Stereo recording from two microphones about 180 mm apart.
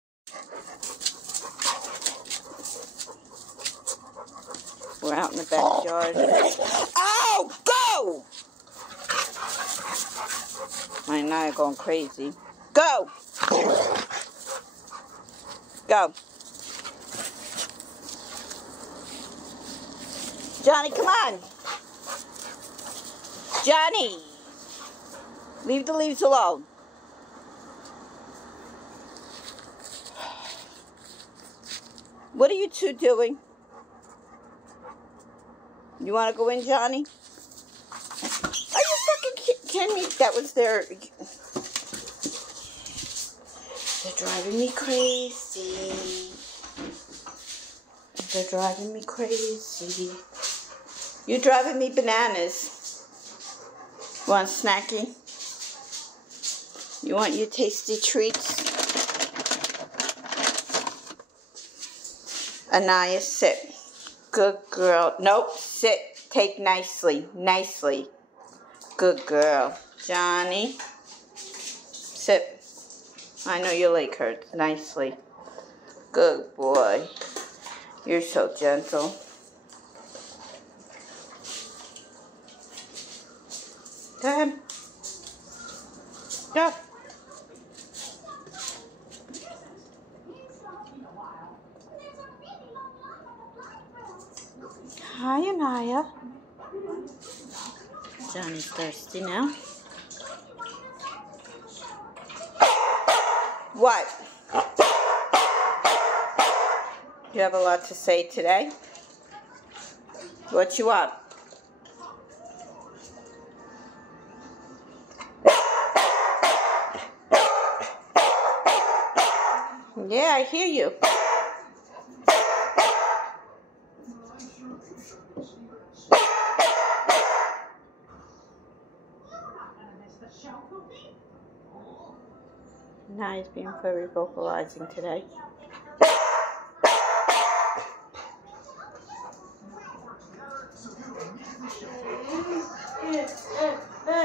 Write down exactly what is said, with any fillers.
We're out in the backyard. Oh, go! My and I are going crazy. Go! Go. Johnny, come on. Johnny. Leave the leaves alone. What are you two doing? You want to go in, Johnny? Are you fucking kidding me? That was their... They're driving me crazy. They're driving me crazy. You're driving me bananas. Want a snacky? You want your tasty treats? Anaya, sit. Good girl. Nope, sit. Take nicely. Nicely. Good girl. Johnny. Sit. I know your leg hurts. Nicely. Good boy. You're so gentle. Go ahead. Go. Hi, Anaya. Johnny's thirsty now. What? You have a lot to say today? What you want? Yeah, I hear you. Now he's being very vocalizing today.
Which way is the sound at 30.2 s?
5° left (ahead or behind).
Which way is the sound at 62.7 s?
5° right (ahead or behind).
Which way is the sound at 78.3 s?
5° left (ahead or behind).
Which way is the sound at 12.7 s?
5° left (ahead or behind).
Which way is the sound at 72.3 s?
Centre (ahead or behind).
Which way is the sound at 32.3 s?
5° left (ahead or behind).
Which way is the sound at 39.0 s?
10° left (ahead or behind).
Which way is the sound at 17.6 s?
45° right (ahead or behind).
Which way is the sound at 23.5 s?
10° left (ahead or behind).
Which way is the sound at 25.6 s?
10° left (ahead or behind).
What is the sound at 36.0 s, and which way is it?
Speech, 10° left (ahead or behind).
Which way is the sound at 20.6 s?
10° left (ahead or behind).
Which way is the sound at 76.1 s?
Centre (ahead or behind).